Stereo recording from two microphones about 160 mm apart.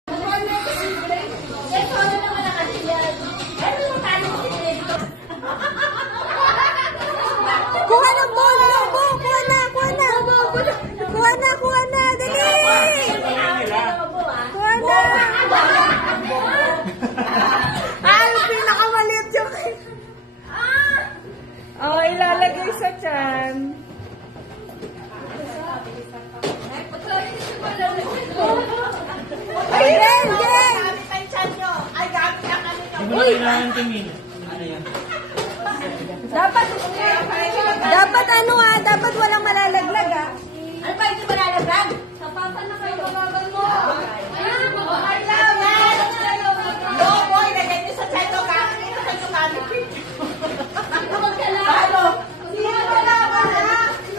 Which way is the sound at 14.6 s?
10° left (ahead or behind).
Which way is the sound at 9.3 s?
20° left (ahead or behind).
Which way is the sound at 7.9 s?
15° left (ahead or behind).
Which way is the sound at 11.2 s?
15° left (ahead or behind).